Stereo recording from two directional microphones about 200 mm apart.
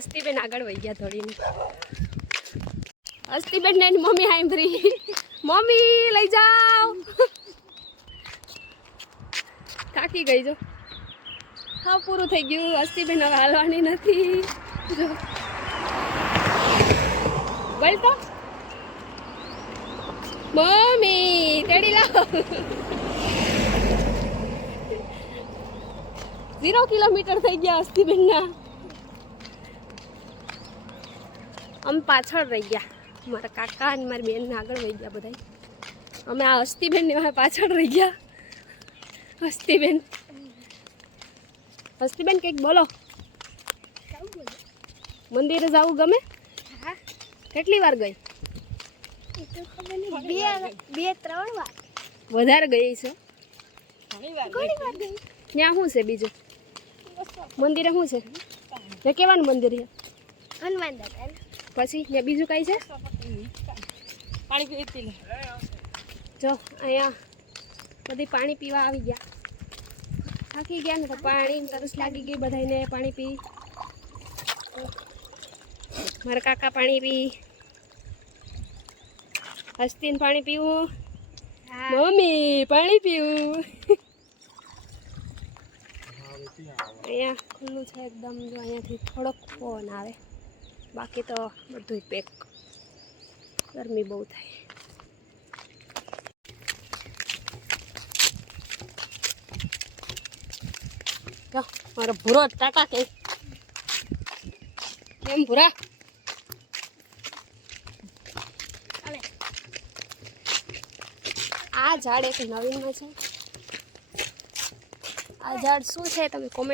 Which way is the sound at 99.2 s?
10° left (ahead or behind).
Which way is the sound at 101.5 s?
20° right (ahead or behind).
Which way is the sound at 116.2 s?
10° right (ahead or behind).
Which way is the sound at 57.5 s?
45° left (ahead or behind).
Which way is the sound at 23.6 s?
50° right (ahead or behind).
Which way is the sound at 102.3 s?
25° right (ahead or behind).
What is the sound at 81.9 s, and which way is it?
Speech, 35° left (ahead or behind).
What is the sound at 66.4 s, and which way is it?
Speech, 45° left (ahead or behind).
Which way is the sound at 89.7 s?
15° left (ahead or behind).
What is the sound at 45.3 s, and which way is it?
Speech, 45° left (ahead or behind).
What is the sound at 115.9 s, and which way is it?
Speech, 20° right (ahead or behind).